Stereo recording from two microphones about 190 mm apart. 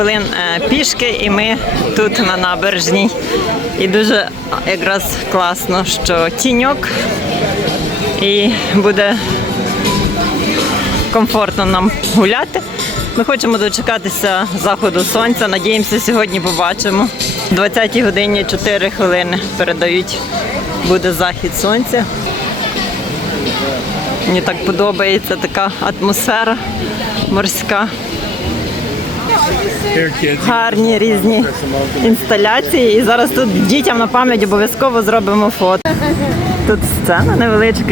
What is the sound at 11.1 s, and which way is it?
Speech, centre (ahead or behind).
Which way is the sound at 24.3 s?
10° left (ahead or behind).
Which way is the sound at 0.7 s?
Centre (ahead or behind).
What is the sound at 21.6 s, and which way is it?
Speech, 15° left (ahead or behind).